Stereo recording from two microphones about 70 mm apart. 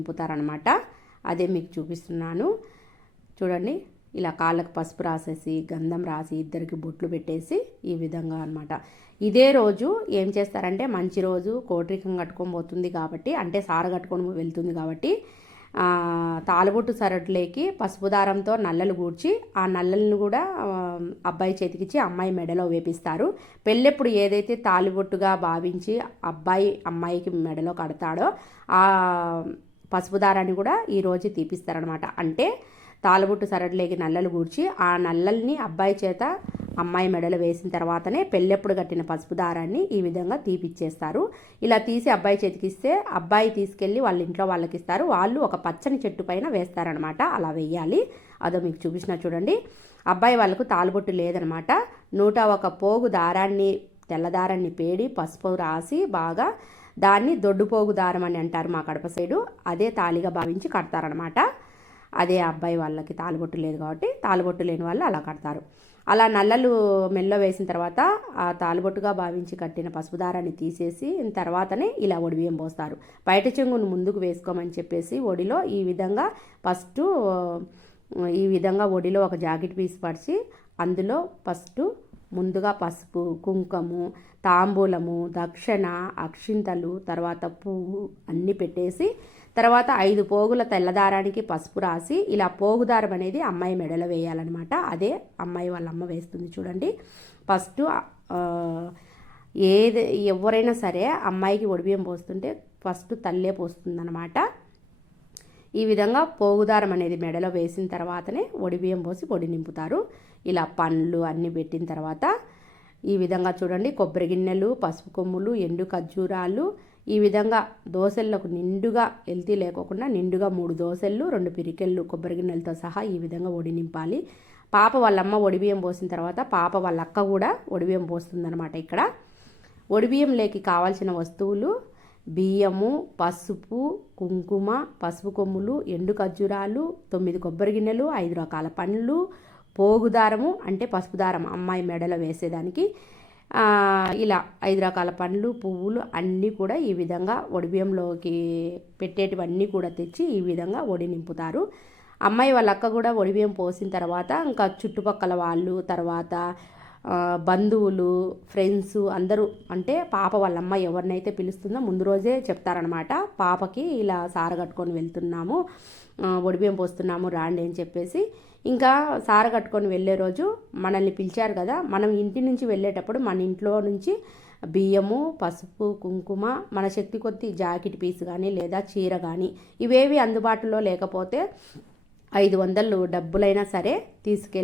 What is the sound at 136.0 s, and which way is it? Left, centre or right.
A woman's voice, left.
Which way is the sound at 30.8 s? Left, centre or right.
Left.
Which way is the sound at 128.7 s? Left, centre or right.
Left.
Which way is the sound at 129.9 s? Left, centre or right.
Left.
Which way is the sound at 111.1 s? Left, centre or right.
Left.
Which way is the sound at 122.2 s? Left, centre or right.
Left.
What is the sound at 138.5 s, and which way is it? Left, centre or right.
A woman's voice, left.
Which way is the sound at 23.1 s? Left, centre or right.
Left.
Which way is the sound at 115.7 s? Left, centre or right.
Left.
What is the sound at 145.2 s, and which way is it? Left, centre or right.
A woman's voice, left.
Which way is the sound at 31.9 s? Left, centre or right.
Left.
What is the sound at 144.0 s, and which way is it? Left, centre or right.
A woman's voice, left.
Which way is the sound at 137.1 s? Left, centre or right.
Left.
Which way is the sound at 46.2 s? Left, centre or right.
Left.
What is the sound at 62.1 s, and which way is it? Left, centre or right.
A woman's voice, left.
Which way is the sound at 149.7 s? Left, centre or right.
Left.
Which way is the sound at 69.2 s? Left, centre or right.
Left.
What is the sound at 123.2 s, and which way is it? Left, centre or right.
A woman's voice, left.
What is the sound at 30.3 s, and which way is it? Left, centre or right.
A woman's voice, left.